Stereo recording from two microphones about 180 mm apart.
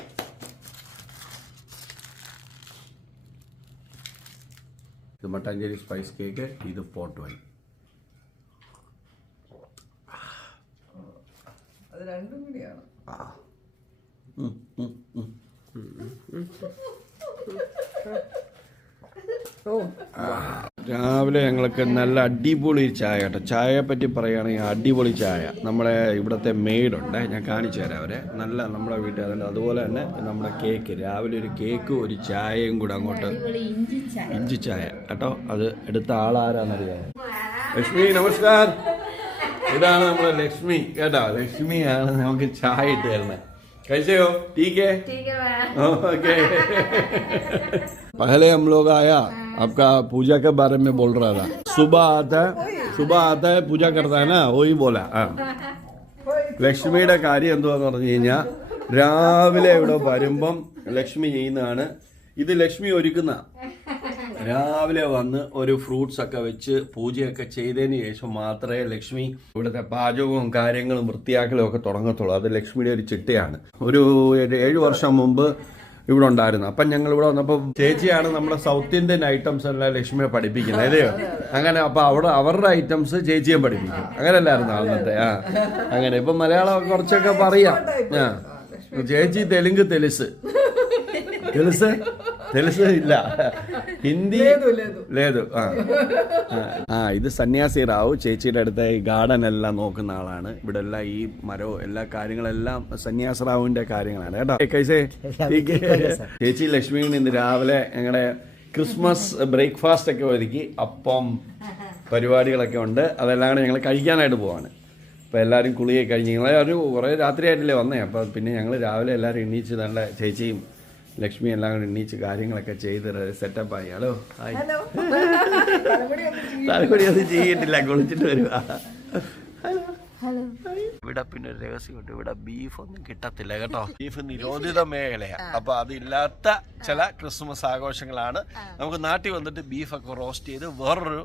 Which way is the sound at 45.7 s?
Centre (ahead or behind).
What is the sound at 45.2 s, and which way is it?
A man's voice, 15° left (ahead or behind).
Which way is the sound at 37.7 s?
10° left (ahead or behind).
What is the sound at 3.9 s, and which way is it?
Crushing, 10° left (ahead or behind).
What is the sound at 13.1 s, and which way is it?
Dog, 15° left (ahead or behind).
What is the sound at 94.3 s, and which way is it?
A man's voice, centre (ahead or behind).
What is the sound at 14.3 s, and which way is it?
Oink, 20° left (ahead or behind).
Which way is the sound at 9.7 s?
10° left (ahead or behind).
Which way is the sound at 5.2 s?
15° left (ahead or behind).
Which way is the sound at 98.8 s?
35° left (ahead or behind).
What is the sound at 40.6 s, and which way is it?
Speech, centre (ahead or behind).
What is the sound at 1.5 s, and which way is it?
Crumpling, 20° left (ahead or behind).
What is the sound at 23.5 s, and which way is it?
Speech, centre (ahead or behind).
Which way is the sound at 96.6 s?
20° left (ahead or behind).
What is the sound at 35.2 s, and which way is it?
Speech, 5° right (ahead or behind).